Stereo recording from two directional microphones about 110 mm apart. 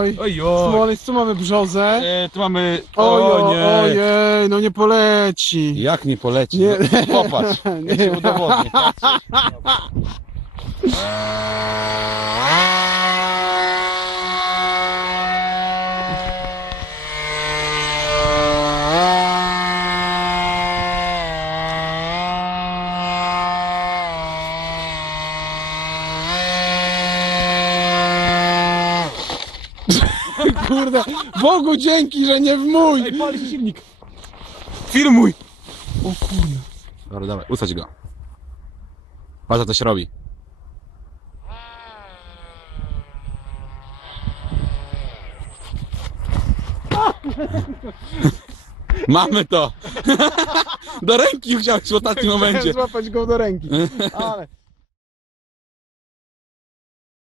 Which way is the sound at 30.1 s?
50° right (ahead or behind).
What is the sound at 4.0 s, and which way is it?
Speech, 40° right (ahead or behind).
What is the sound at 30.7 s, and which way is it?
A man's voice, 45° right (ahead or behind).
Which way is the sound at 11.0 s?
20° left (ahead or behind).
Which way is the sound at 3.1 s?
20° right (ahead or behind).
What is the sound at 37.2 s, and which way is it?
Speech, 60° right (ahead or behind).